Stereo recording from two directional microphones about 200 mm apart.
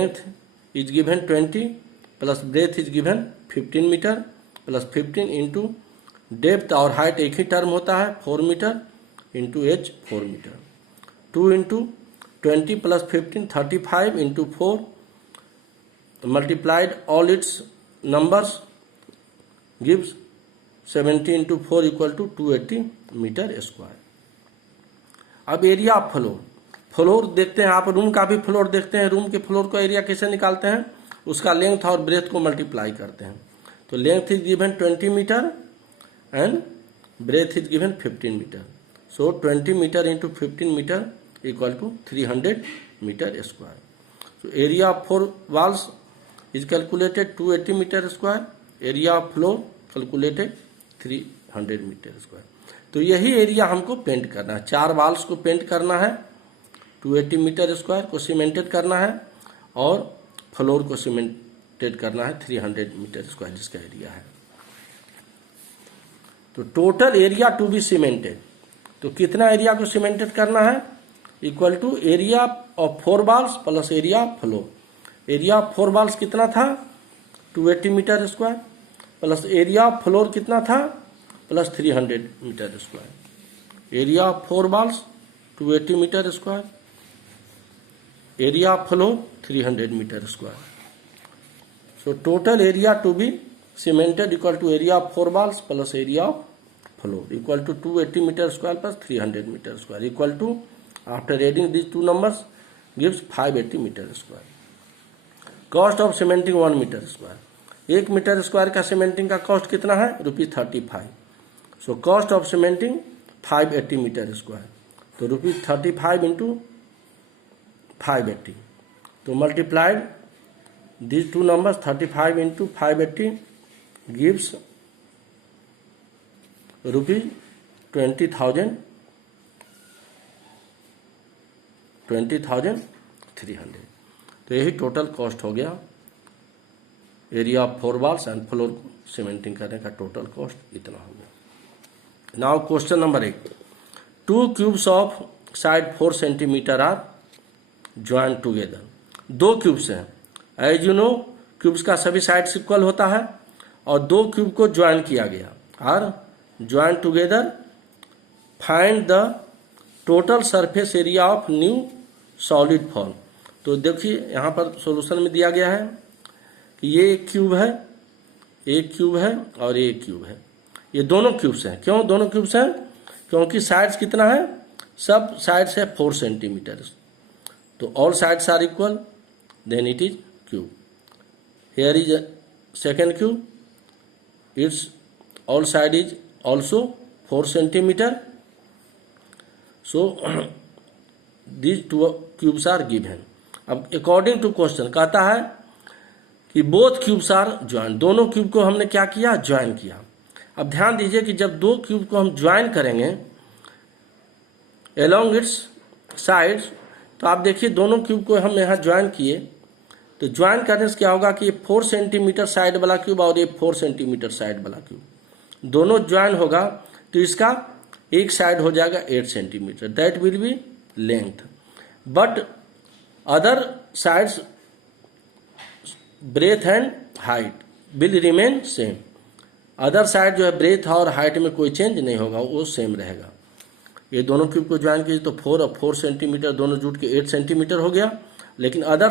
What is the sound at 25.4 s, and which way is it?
Speech, 15° right (ahead or behind).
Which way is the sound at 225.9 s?
10° right (ahead or behind).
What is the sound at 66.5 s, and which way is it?
Speech, 10° right (ahead or behind).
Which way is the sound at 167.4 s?
15° right (ahead or behind).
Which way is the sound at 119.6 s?
15° right (ahead or behind).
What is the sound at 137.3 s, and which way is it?
A man's voice, 10° right (ahead or behind).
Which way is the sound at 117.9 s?
15° right (ahead or behind).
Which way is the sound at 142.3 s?
10° right (ahead or behind).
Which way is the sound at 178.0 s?
15° right (ahead or behind).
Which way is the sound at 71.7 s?
10° right (ahead or behind).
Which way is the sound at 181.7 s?
15° right (ahead or behind).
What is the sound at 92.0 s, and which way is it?
A man's voice, 15° right (ahead or behind).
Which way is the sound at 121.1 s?
10° right (ahead or behind).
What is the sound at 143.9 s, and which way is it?
A man's voice, 10° right (ahead or behind).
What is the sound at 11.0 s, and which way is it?
Speech, 15° right (ahead or behind).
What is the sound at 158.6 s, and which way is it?
Speech, 15° right (ahead or behind).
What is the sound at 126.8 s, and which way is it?
A man's voice, 15° right (ahead or behind).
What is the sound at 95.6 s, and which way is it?
Speech, 15° right (ahead or behind).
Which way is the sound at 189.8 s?
10° right (ahead or behind).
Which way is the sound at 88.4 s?
15° right (ahead or behind).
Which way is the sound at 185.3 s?
10° right (ahead or behind).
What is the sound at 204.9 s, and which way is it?
Speech, 10° right (ahead or behind).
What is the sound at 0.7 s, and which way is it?
Speech, 10° right (ahead or behind).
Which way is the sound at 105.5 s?
15° right (ahead or behind).